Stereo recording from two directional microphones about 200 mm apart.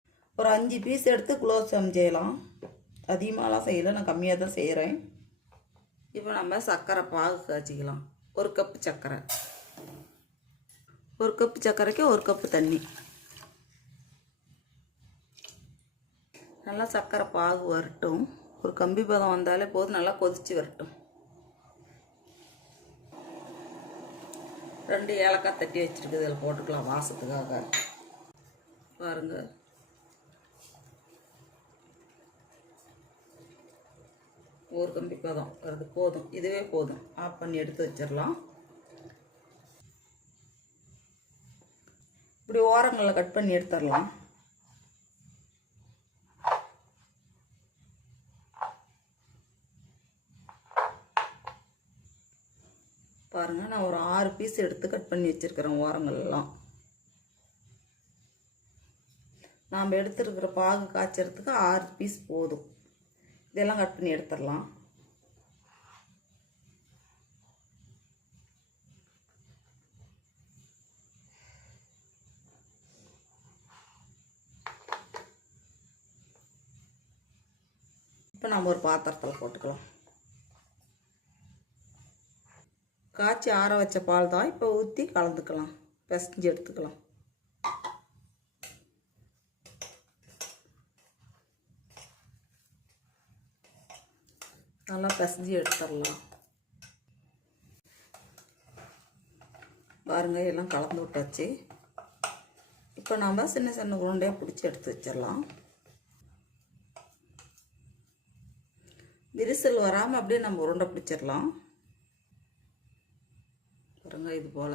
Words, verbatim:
ஒரு அஞ்சு பீஸ் எடுத்து குலோப்ஜாம் செய்யலாம். அதிகமாகலாம் செய்யலை, நான் கம்மியாக தான் செய்கிறேன். இப்போ நம்ம சர்க்கரை பாகு காய்ச்சிக்கலாம். ஒரு கப்பு சர்க்கரை, ஒரு கப்பு சர்க்கரைக்கு ஒரு கப்பு தண்ணி. நல்லா சர்க்கரை பாகு வரட்டும். ஒரு கம்பி பதம் வந்தாலே போதும், நல்லா கொதித்து வரட்டும். ரெண்டு ஏலக்காய் தட்டி வச்சுருக்கு, இதில் போட்டுக்கலாம் வாசத்துக்காக. பாருங்கள், ஒரு கம்பி பதம் வருது, போதும், இதுவே போதும். ஆஃப் பண்ணி எடுத்து வச்சிடலாம். இப்படி ஓரங்களில் கட் பண்ணி எடுத்துடலாம். பாருங்கள், நான் ஒரு ஆறு பீஸ் எடுத்து கட் பண்ணி வச்சுருக்கிறேன் ஓரங்கள்லாம். நாம் எடுத்துருக்கிற பாகு காய்ச்சறதுக்கு ஆறு பீஸ் போதும். இதெல்லாம் கட் பண்ணி எடுத்துடலாம். இப்போ நம்ம ஒரு பாத்திரத்தில் போட்டுக்கலாம். காய்ச்சி ஆற வச்ச பால் தான், இப்போ ஊற்றி கலந்துக்கலாம், பிசைஞ்சு எடுத்துக்கலாம். நல்லா பிசைஞ்சு எடுத்துடலாம். பாருங்கள், எல்லாம் கலந்து விட்டாச்சு. இப்போ நம்ம சின்ன சின்ன உருண்டையாக பிடிச்சி எடுத்து வச்சிடலாம். விரிசல் வராமல் அப்படியே நம்ம உருண்டை பிடிச்சிடலாம். பாருங்கள், இது போல்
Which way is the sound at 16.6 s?
55° left (ahead or behind).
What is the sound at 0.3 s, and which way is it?
Speech, 40° left (ahead or behind).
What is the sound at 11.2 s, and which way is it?
Speech, 50° left (ahead or behind).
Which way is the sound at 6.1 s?
45° left (ahead or behind).